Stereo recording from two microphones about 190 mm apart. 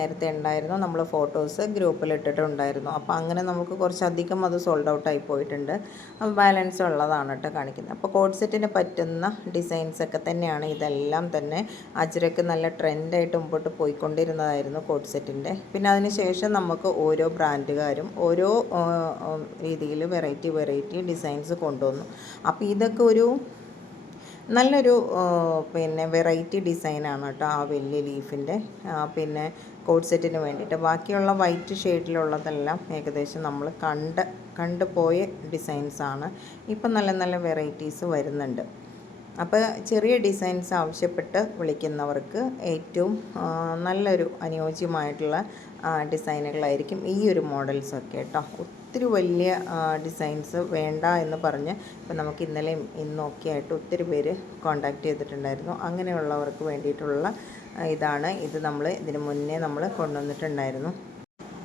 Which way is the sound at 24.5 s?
15° left (ahead or behind).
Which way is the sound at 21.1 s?
15° left (ahead or behind).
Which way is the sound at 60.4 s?
10° left (ahead or behind).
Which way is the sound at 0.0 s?
20° left (ahead or behind).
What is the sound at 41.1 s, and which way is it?
A woman's voice, 15° left (ahead or behind).